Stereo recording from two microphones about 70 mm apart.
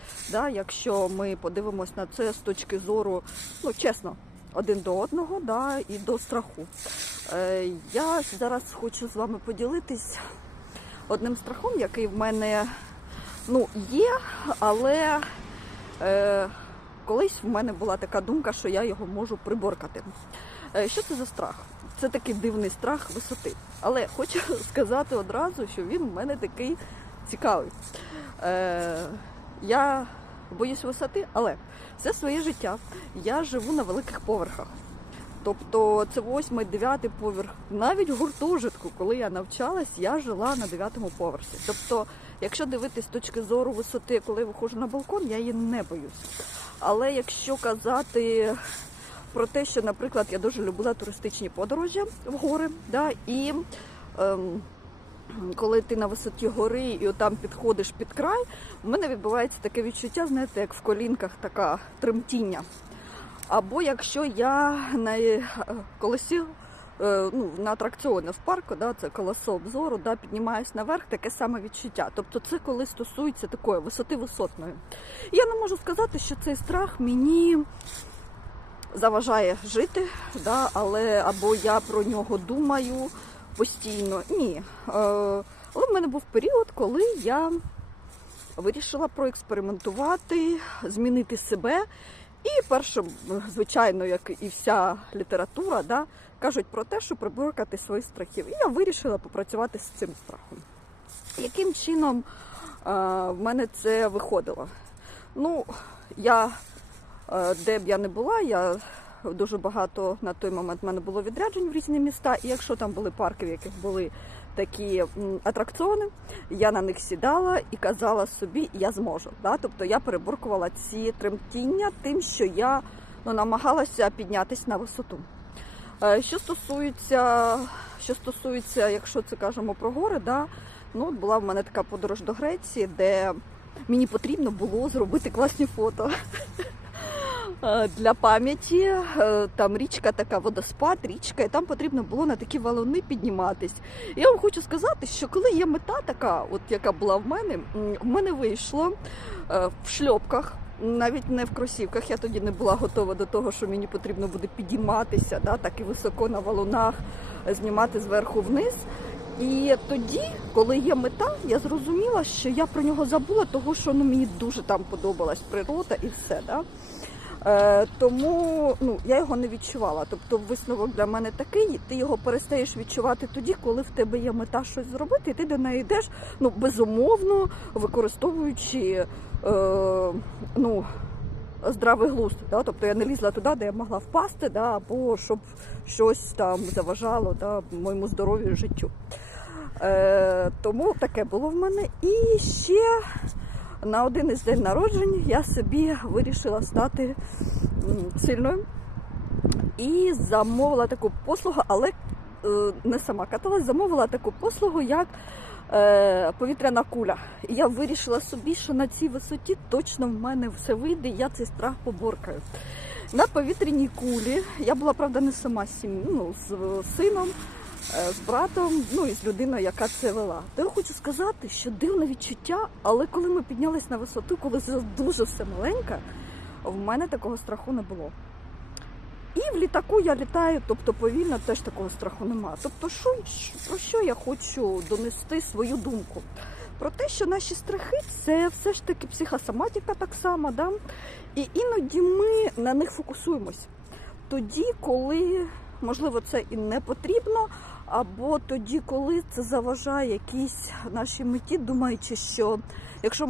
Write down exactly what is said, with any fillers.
Да, якщо ми подивимось на це з точки зору, ну, чесно, один до одного, да, і до страху. Е, я зараз хочу з вами поділитись одним страхом, який в мене, ну, є, але е, колись в мене була така думка, що я його можу приборкати. Е, що це за страх? Це такий дивний страх висоти. Але хочу сказати одразу, що він в мене такий цікавий. Е, я боюсь висоти, але все своє життя я живу на великих поверхах. Тобто це восьмий, дев'ятий поверх. Навіть в гуртожитку, коли я навчалась, я жила на дев'ятому поверсі. Тобто, якщо дивитись з точки зору висоти, коли я виходжу на балкон, я її не боюсь. Але якщо казати про те, що, наприклад, я дуже любила туристичні подорожі в гори, да, і ем, коли ти на висоті гори і там підходиш під край, у мене відбувається таке відчуття, знаєте, як в колінках така тремтіння. Або якщо я на колесі, ну, на атракціони в парку, да, це колесо обзору, да, піднімаюсь наверх, таке саме відчуття. Тобто це коли стосується такої висоти висотної. І я не можу сказати, що цей страх мені заважає жити, да, але або я про нього думаю постійно. Ні. Але в мене був період, коли я вирішила проекспериментувати, змінити себе. І перше, звичайно, як і вся література, да, кажуть про те, що приборкати свої страхів. І я вирішила попрацювати з цим страхом. Яким чином а, в мене це виходило? Ну, я, а, де б я не була, я дуже багато на той момент в мене було відряджень в різні міста. І якщо там були парки, в яких були такі атракціони, я на них сідала і казала собі, я зможу. Да? Тобто я переборкувала ці тремтіння тим, що я, ну, намагалася піднятися на висоту. Що стосується, що стосується, якщо це кажемо про гори, да? Ну, була в мене така подорож до Греції, де мені потрібно було зробити класні фото для пам'яті. Там річка така, водоспад, річка, і там потрібно було на такі валуни підніматись. І я вам хочу сказати, що коли є мета така, от яка була в мене, в мене вийшло в шльопках, навіть не в кросівках. Я тоді не була готова до того, що мені потрібно буде підійматися, да, так і високо на валунах, знімати зверху вниз. І тоді, коли є мета, я зрозуміла, що я про нього забула, тому що, ну, мені дуже там подобалась природа і все. Да? Е, тому, ну, я його не відчувала. Тобто висновок для мене такий, ти його перестаєш відчувати тоді, коли в тебе є мета щось зробити, і ти до неї йдеш, ну, безумовно, використовуючи е, ну, здравий глузд. Да? Тобто я не лізла туди, де я могла впасти, да? Або щоб щось там заважало, да, моєму здоров'ю і життю. Е, тому таке було в мене. І ще на один із день народжень я собі вирішила стати сильною і замовила таку послугу, але е, не сама каталась, замовила таку послугу, як е, повітряна куля. І я вирішила собі, що на цій висоті точно в мене все вийде, я цей страх поборкаю. На повітряній кулі я була, правда, не сама з сім'єю, ну, з сином, з братом, ну і з людиною, яка це вела. То я хочу сказати, що дивне відчуття, але коли ми піднялись на висоту, коли це дуже все маленьке, в мене такого страху не було. І в літаку я літаю, тобто повільно, теж такого страху немає. Тобто, що, про що я хочу донести свою думку? Про те, що наші страхи – це все ж таки психосоматика так само, да? І іноді ми на них фокусуємось. Тоді, коли, можливо, це і не потрібно, або тоді, коли це заважає якійсь нашій меті, думаючи, що якщо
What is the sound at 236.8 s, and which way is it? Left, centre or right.
Speech, centre.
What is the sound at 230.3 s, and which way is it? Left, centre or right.
Speech, left.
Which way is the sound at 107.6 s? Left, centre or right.
Left.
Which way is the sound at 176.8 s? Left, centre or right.
Centre.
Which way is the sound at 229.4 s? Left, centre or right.
Left.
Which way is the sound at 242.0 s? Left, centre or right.
Left.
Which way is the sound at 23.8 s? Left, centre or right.
Left.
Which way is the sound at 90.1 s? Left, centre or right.
Centre.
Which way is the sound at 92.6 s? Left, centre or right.
Left.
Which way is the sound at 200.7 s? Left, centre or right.
Left.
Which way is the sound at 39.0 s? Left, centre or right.
Left.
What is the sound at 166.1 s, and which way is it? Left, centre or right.
Speech, left.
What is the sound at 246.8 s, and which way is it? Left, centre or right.
Speech, left.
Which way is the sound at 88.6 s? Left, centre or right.
Left.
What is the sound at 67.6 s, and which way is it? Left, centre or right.
Speech, centre.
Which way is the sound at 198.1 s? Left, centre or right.
Left.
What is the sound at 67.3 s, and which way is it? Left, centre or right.
Speech, left.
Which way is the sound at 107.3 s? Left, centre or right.
Left.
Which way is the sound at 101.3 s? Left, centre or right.
Left.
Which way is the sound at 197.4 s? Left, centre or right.
Left.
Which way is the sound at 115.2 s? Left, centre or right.
Left.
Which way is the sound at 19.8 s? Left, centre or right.
Centre.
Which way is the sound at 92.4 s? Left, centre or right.
Centre.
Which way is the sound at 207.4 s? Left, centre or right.
Left.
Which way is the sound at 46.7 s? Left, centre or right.
Left.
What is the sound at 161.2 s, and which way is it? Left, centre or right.
Speech, left.